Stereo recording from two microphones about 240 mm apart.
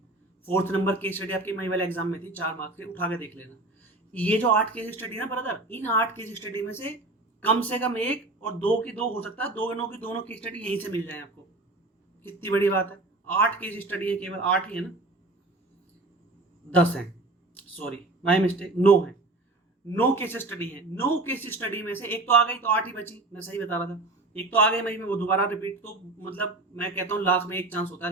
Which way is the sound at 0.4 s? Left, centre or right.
Centre.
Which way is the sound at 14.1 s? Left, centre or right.
Centre.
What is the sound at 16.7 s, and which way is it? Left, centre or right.
Speech, centre.